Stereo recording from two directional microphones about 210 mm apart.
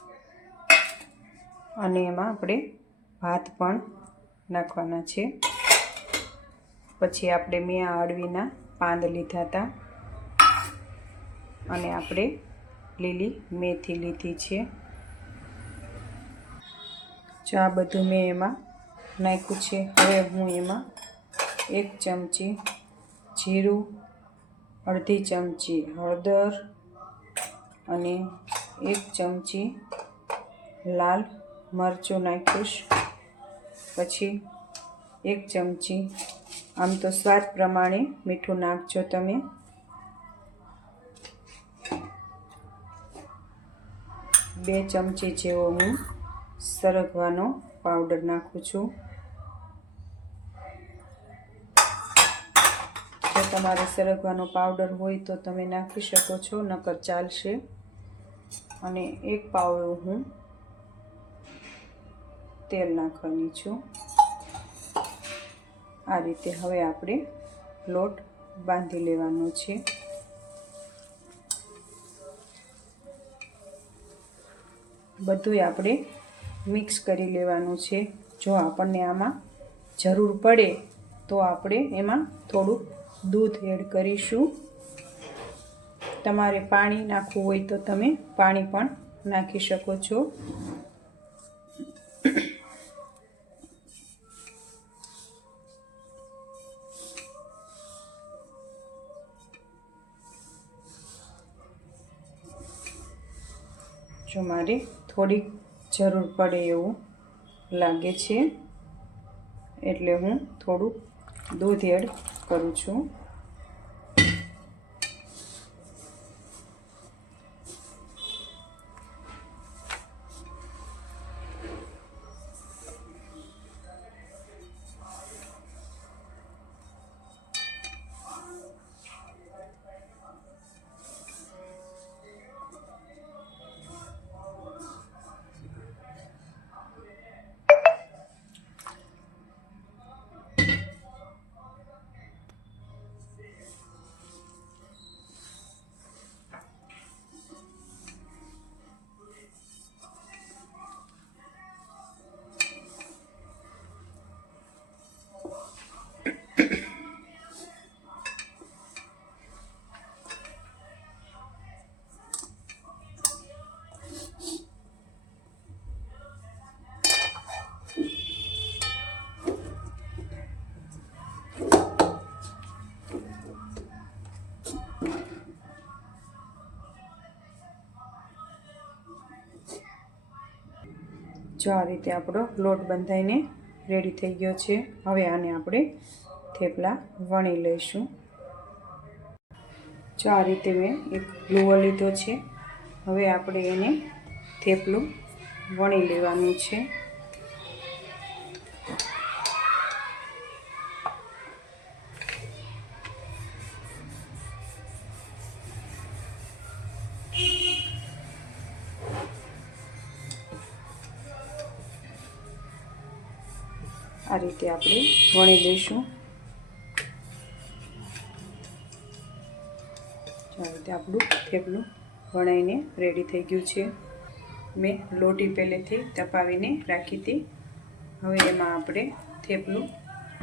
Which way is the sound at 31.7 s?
25° right (ahead or behind).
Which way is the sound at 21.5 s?
20° right (ahead or behind).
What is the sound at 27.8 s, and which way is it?
Speech, 25° right (ahead or behind).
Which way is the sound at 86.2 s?
25° right (ahead or behind).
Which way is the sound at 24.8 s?
25° right (ahead or behind).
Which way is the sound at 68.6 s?
20° right (ahead or behind).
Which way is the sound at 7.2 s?
10° left (ahead or behind).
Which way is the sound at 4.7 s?
10° left (ahead or behind).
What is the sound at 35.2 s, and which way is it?
Speech, 35° right (ahead or behind).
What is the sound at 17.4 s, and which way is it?
Speech, 15° right (ahead or behind).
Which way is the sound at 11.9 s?
10° left (ahead or behind).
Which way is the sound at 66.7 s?
15° right (ahead or behind).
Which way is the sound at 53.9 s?
25° right (ahead or behind).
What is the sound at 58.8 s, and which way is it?
Speech, 15° right (ahead or behind).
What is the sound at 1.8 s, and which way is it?
Speech, 10° left (ahead or behind).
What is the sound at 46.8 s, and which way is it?
Speech, 20° right (ahead or behind).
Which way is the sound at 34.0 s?
10° right (ahead or behind).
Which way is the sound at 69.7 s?
25° right (ahead or behind).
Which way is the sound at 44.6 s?
25° right (ahead or behind).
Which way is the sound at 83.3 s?
25° right (ahead or behind).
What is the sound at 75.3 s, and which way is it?
Speech, 25° right (ahead or behind).